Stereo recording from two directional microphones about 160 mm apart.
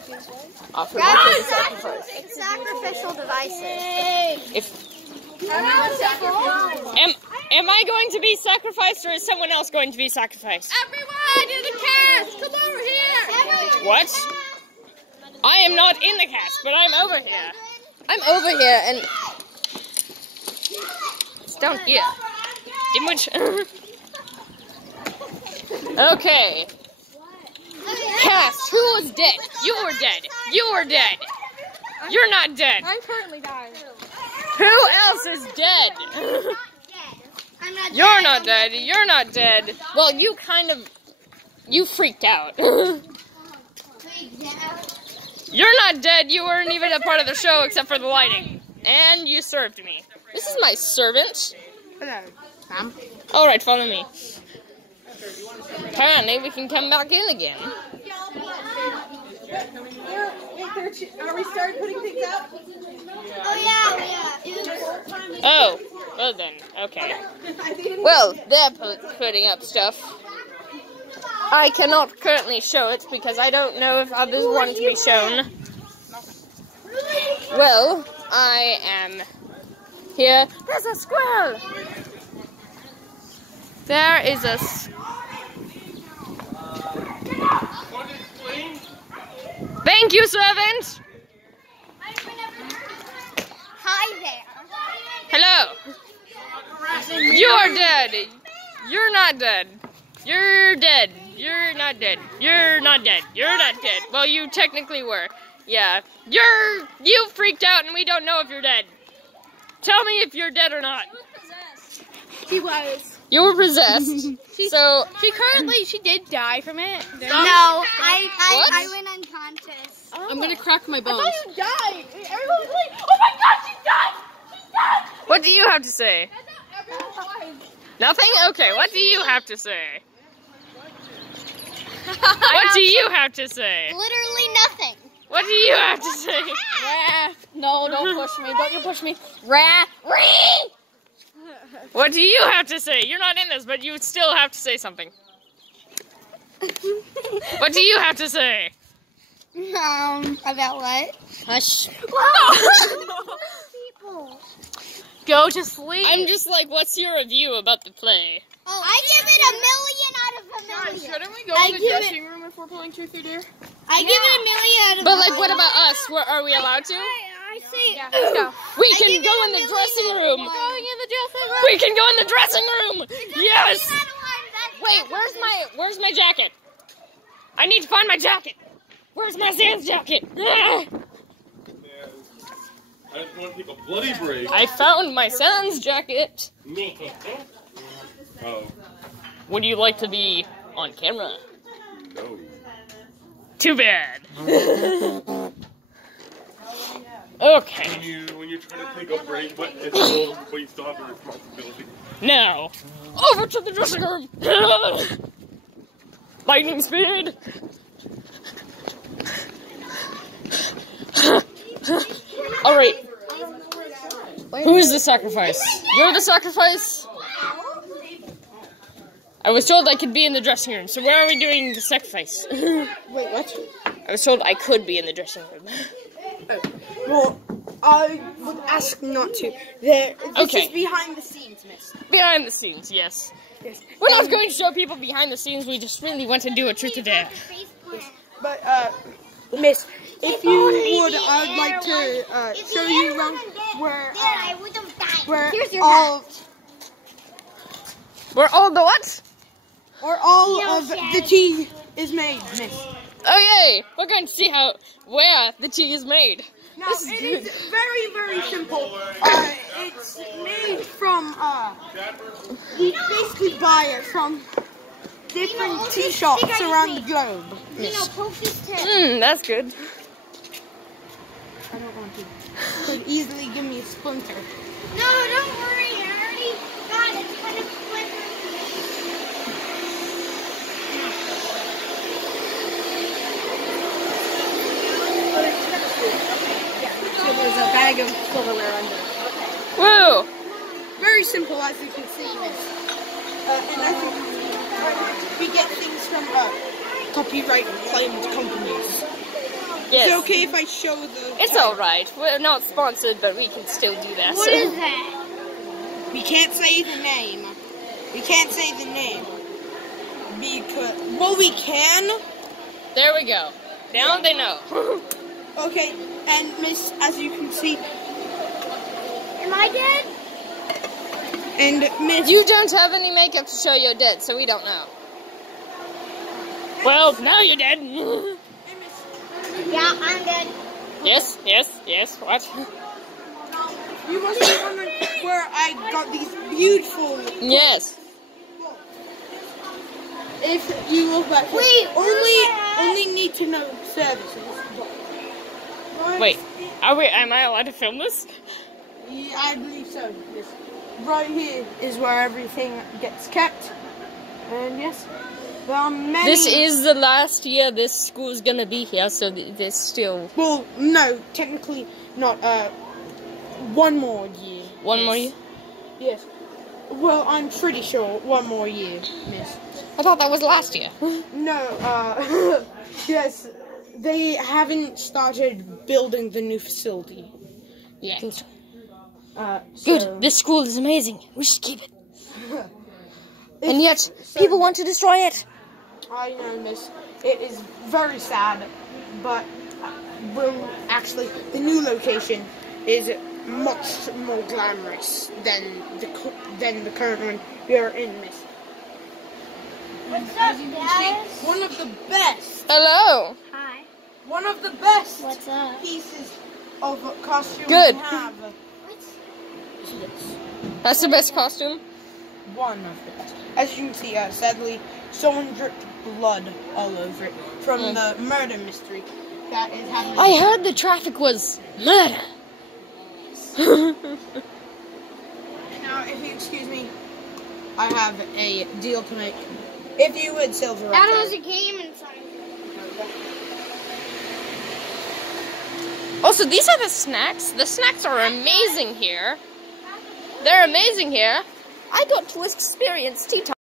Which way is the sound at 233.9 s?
30° left (ahead or behind).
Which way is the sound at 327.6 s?
45° left (ahead or behind).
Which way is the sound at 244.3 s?
15° right (ahead or behind).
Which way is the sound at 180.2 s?
40° left (ahead or behind).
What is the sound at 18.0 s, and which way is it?
Speech, 30° left (ahead or behind).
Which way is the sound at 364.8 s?
40° left (ahead or behind).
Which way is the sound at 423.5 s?
35° left (ahead or behind).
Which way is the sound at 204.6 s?
45° left (ahead or behind).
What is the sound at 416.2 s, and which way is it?
A woman's voice, 35° left (ahead or behind).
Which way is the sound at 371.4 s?
15° left (ahead or behind).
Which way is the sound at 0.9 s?
10° right (ahead or behind).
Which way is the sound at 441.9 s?
25° left (ahead or behind).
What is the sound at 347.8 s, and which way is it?
A woman's voice, 45° left (ahead or behind).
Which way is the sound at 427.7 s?
25° left (ahead or behind).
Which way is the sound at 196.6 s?
40° left (ahead or behind).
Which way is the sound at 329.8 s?
5° right (ahead or behind).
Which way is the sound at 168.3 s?
Centre (ahead or behind).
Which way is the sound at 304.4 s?
5° right (ahead or behind).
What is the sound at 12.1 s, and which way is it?
Children playing, 15° left (ahead or behind).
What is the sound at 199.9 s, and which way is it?
A man's voice, 35° left (ahead or behind).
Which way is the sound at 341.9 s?
35° left (ahead or behind).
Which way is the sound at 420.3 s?
30° left (ahead or behind).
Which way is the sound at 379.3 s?
35° left (ahead or behind).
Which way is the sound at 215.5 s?
25° left (ahead or behind).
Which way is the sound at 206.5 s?
15° left (ahead or behind).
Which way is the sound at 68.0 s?
25° left (ahead or behind).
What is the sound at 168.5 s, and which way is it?
A child's voice, 25° left (ahead or behind).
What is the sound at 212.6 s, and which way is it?
Children playing, 35° left (ahead or behind).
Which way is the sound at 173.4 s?
15° left (ahead or behind).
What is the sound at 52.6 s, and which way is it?
Speech, 25° left (ahead or behind).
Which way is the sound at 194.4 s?
65° left (ahead or behind).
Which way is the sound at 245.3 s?
20° left (ahead or behind).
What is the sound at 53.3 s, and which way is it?
Speech, 40° left (ahead or behind).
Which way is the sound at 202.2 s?
45° left (ahead or behind).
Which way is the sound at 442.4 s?
15° left (ahead or behind).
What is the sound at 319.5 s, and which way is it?
A child's voice, 15° right (ahead or behind).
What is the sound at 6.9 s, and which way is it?
A woman's voice, 35° left (ahead or behind).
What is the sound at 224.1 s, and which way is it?
A woman's voice, 50° left (ahead or behind).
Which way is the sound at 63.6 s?
25° left (ahead or behind).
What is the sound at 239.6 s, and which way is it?
A woman's voice, 10° left (ahead or behind).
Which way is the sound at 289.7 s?
10° left (ahead or behind).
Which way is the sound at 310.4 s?
40° left (ahead or behind).